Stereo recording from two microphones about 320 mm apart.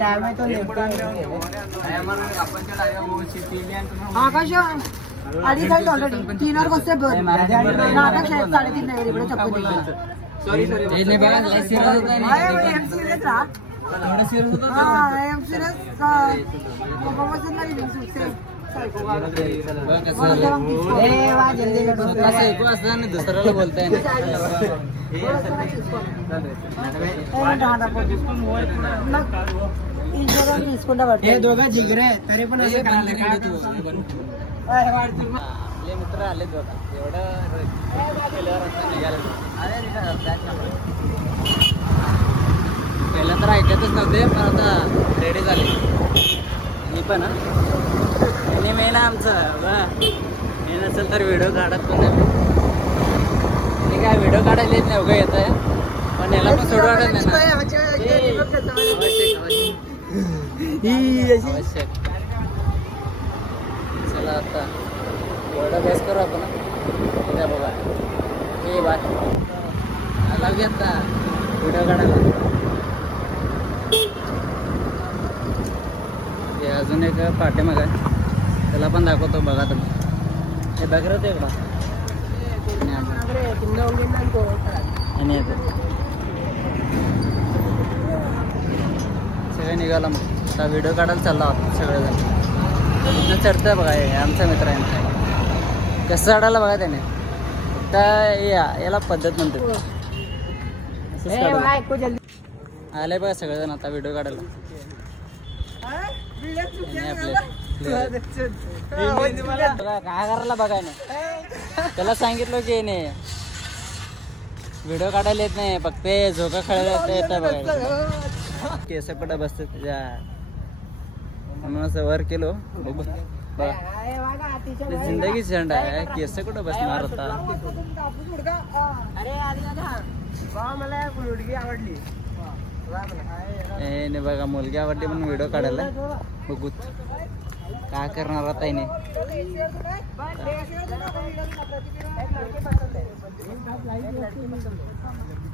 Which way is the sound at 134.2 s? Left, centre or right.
Centre.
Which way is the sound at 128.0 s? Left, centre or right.
Left.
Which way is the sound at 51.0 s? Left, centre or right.
Centre.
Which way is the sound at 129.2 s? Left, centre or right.
Centre.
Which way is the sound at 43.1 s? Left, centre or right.
Centre.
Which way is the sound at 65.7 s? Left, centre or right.
Centre.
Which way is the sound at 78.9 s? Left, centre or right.
Centre.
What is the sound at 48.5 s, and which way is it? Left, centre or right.
Speech, centre.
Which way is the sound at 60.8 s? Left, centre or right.
Centre.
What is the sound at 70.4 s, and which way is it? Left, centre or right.
Speech, centre.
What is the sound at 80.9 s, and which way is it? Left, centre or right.
Speech, centre.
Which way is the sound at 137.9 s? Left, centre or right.
Centre.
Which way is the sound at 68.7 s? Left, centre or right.
Centre.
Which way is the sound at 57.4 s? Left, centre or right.
Centre.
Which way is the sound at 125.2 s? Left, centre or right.
Centre.